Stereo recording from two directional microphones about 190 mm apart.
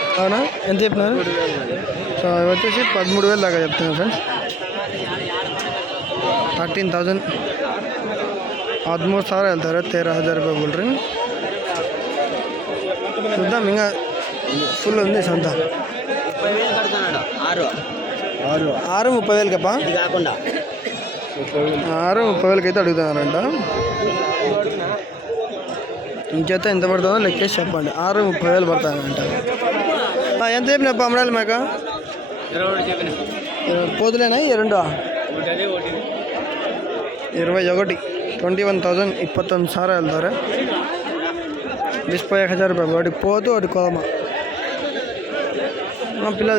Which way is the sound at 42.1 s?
5° left (ahead or behind).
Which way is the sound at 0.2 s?
15° left (ahead or behind).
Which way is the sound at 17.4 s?
30° left (ahead or behind).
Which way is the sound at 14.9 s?
15° left (ahead or behind).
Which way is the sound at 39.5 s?
30° right (ahead or behind).